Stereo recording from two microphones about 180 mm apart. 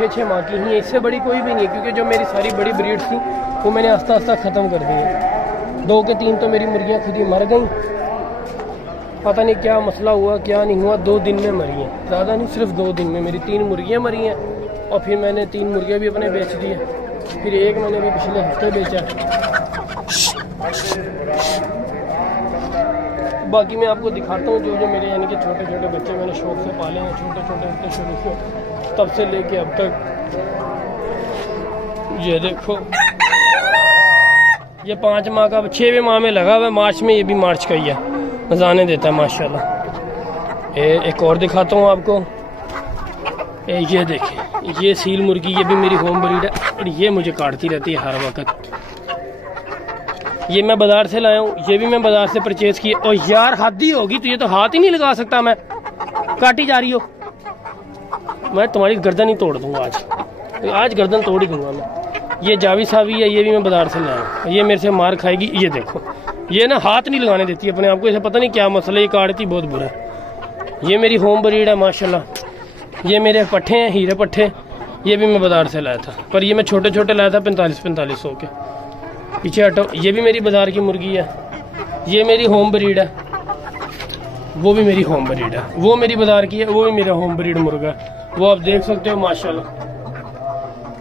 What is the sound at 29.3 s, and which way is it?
Speech, 25° left (ahead or behind).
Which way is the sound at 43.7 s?
5° right (ahead or behind).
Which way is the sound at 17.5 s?
90° left.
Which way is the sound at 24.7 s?
65° left (ahead or behind).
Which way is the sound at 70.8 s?
Centre (ahead or behind).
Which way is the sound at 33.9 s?
15° right (ahead or behind).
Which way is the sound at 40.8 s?
5° left (ahead or behind).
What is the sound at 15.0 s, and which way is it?
A man's voice, 20° left (ahead or behind).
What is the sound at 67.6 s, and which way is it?
Speech, 15° left (ahead or behind).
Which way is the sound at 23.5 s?
15° left (ahead or behind).